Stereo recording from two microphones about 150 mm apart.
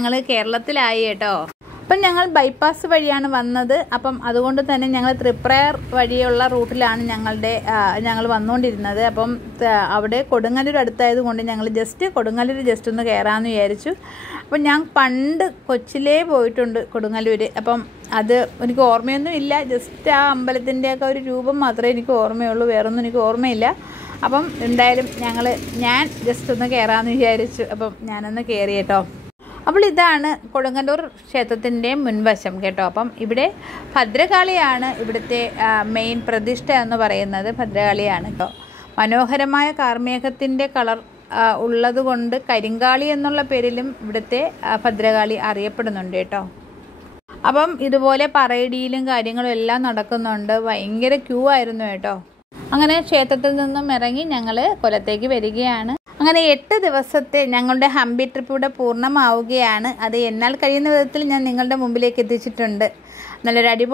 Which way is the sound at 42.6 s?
10° right (ahead or behind).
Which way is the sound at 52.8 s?
35° right (ahead or behind).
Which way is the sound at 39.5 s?
15° left (ahead or behind).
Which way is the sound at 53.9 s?
30° right (ahead or behind).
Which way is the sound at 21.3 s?
15° right (ahead or behind).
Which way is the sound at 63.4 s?
15° right (ahead or behind).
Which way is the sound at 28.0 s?
15° left (ahead or behind).